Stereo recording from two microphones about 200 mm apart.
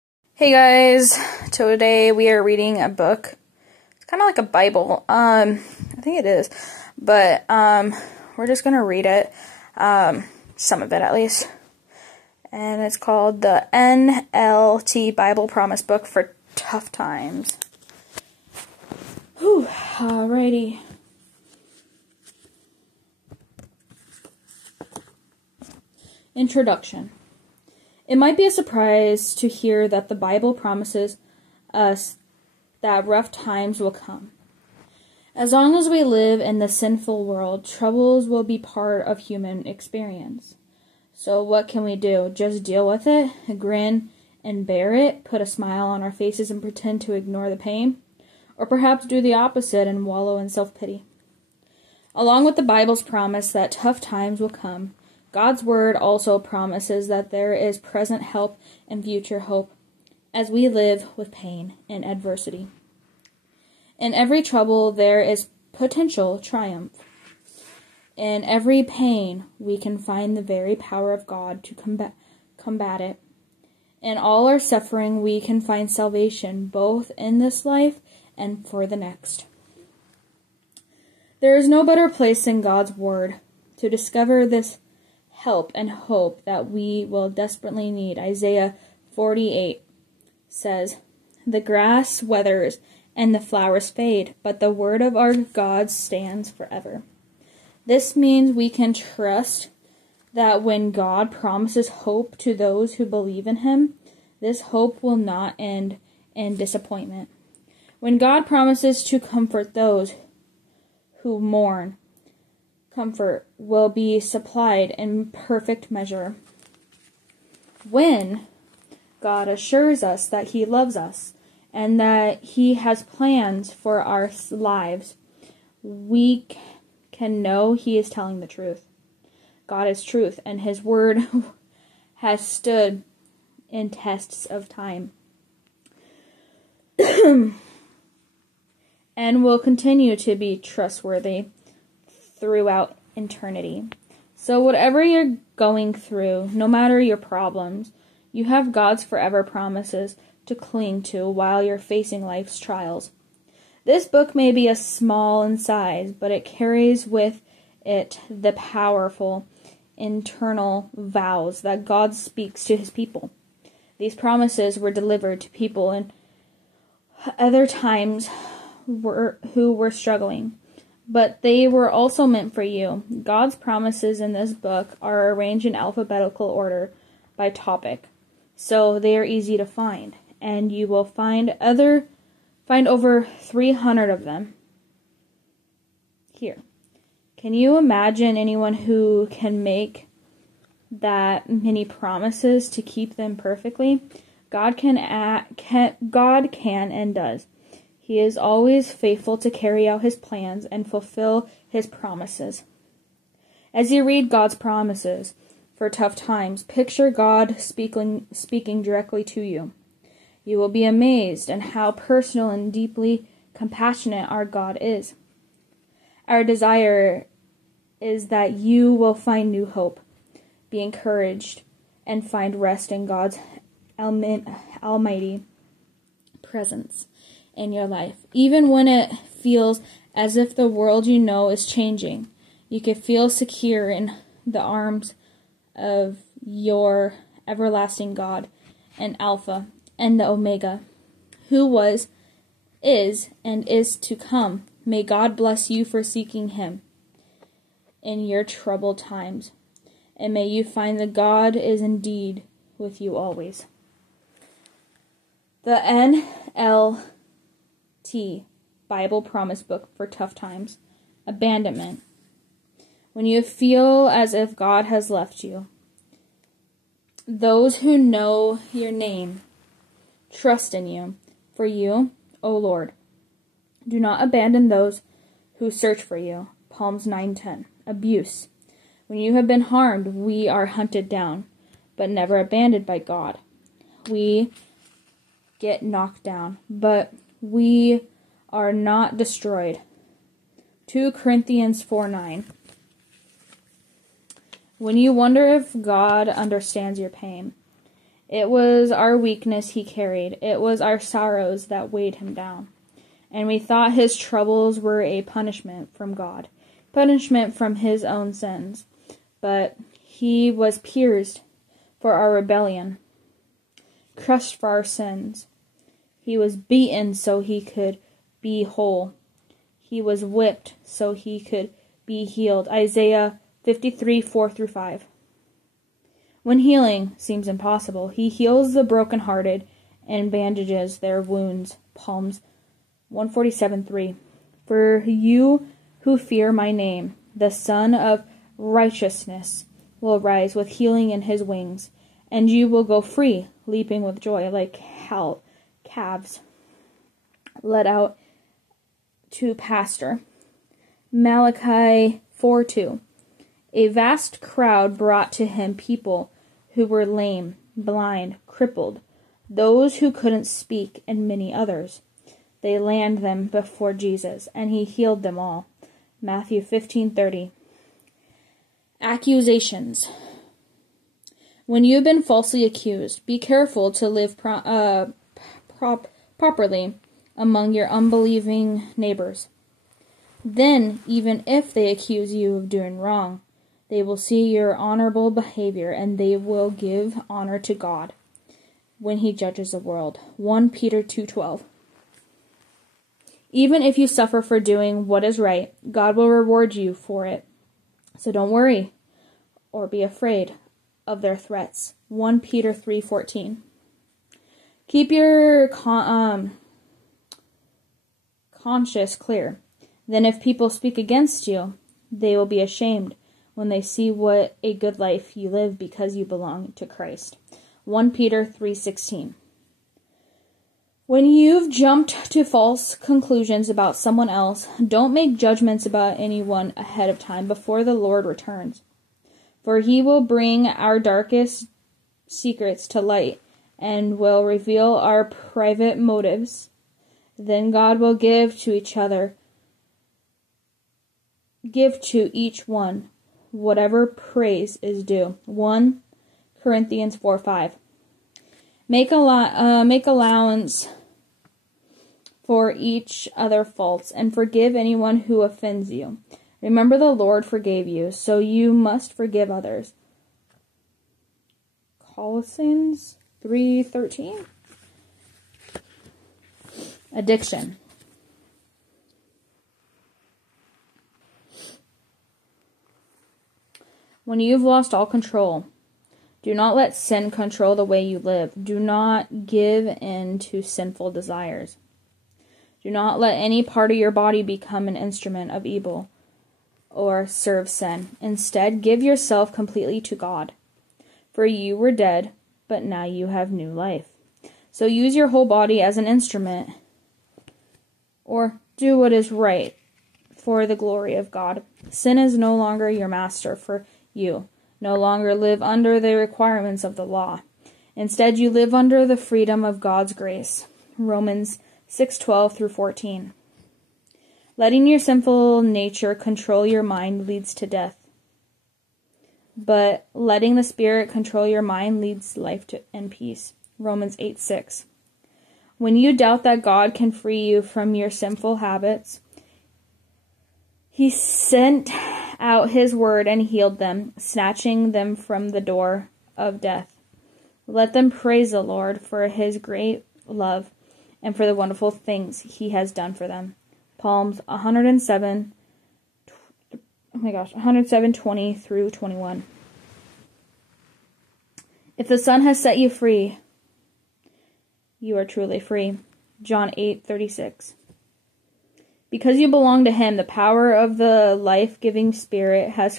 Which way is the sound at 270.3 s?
30° left (ahead or behind).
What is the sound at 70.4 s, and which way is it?
A woman's voice, 30° left (ahead or behind).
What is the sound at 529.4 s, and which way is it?
Whispering, 30° left (ahead or behind).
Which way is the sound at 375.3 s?
25° left (ahead or behind).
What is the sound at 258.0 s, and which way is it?
A woman's voice, 30° left (ahead or behind).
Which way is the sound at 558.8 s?
35° left (ahead or behind).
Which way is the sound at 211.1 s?
30° left (ahead or behind).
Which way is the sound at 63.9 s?
30° left (ahead or behind).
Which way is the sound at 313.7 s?
35° left (ahead or behind).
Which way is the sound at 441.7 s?
30° left (ahead or behind).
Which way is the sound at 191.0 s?
35° left (ahead or behind).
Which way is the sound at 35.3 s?
30° left (ahead or behind).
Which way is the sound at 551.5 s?
30° left (ahead or behind).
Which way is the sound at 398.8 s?
30° left (ahead or behind).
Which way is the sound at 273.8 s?
25° left (ahead or behind).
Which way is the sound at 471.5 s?
25° left (ahead or behind).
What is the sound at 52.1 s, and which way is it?
A woman's voice, 25° left (ahead or behind).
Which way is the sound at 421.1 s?
30° left (ahead or behind).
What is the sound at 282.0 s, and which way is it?
Speech, 30° left (ahead or behind).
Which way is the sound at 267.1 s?
30° left (ahead or behind).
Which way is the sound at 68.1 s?
30° left (ahead or behind).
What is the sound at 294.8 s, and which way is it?
Speech, 30° left (ahead or behind).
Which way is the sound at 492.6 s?
30° left (ahead or behind).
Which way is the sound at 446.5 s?
30° left (ahead or behind).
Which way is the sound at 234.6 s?
25° left (ahead or behind).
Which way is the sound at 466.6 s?
30° left (ahead or behind).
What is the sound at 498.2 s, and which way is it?
Speech, 30° left (ahead or behind).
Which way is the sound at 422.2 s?
30° left (ahead or behind).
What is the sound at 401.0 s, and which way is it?
Speech, 30° left (ahead or behind).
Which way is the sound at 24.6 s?
20° left (ahead or behind).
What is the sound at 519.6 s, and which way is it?
Speech, 30° left (ahead or behind).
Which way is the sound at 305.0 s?
30° left (ahead or behind).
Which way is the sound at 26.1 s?
30° left (ahead or behind).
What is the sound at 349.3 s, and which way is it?
A woman's voice, 35° left (ahead or behind).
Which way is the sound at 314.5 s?
30° left (ahead or behind).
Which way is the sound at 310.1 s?
35° left (ahead or behind).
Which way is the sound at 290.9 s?
30° left (ahead or behind).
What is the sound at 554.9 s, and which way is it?
Speech, 30° left (ahead or behind).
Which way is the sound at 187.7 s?
30° left (ahead or behind).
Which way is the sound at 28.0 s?
30° left (ahead or behind).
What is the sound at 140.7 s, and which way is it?
Speech, 35° left (ahead or behind).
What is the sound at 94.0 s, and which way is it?
Speech, 30° left (ahead or behind).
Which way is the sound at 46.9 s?
30° left (ahead or behind).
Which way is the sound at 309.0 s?
30° left (ahead or behind).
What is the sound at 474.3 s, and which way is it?
Speech, 30° left (ahead or behind).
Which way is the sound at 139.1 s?
35° left (ahead or behind).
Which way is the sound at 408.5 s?
30° left (ahead or behind).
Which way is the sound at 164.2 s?
35° left (ahead or behind).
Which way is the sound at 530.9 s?
30° left (ahead or behind).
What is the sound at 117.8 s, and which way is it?
A woman's voice, 35° left (ahead or behind).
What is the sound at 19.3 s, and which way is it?
Speech, 30° left (ahead or behind).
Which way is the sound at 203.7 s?
30° left (ahead or behind).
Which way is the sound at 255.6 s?
30° left (ahead or behind).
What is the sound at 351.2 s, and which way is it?
A woman's voice, 35° left (ahead or behind).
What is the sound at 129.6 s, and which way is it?
A woman's voice, 35° left (ahead or behind).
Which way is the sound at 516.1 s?
30° left (ahead or behind).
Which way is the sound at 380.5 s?
25° left (ahead or behind).